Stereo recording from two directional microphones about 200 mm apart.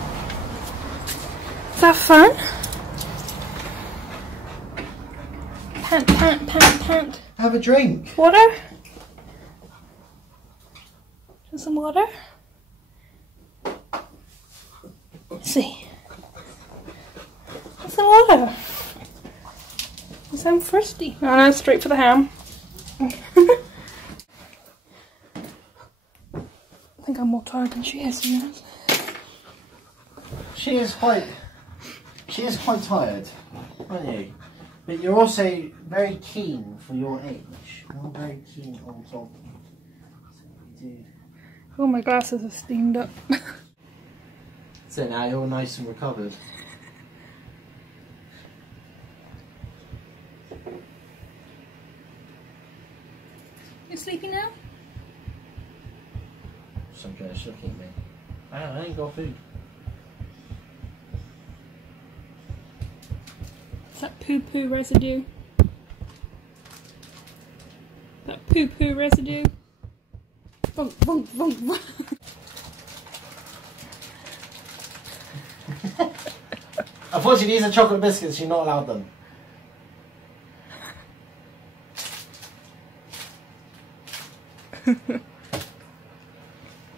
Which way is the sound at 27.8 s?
10° right (ahead or behind).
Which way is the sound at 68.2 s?
30° left (ahead or behind).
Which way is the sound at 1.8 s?
10° right (ahead or behind).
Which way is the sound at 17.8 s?
20° left (ahead or behind).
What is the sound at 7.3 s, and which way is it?
Speech, 35° left (ahead or behind).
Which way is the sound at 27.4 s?
10° left (ahead or behind).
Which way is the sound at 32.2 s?
15° left (ahead or behind).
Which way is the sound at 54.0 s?
45° left (ahead or behind).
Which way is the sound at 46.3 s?
10° left (ahead or behind).